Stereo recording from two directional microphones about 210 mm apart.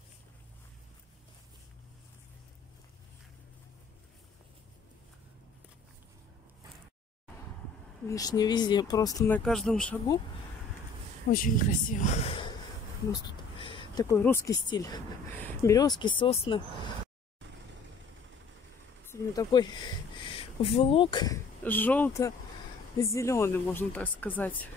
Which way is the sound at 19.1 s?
15° left (ahead or behind).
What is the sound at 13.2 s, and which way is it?
Speech, 20° left (ahead or behind).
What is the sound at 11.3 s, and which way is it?
Speech, 40° left (ahead or behind).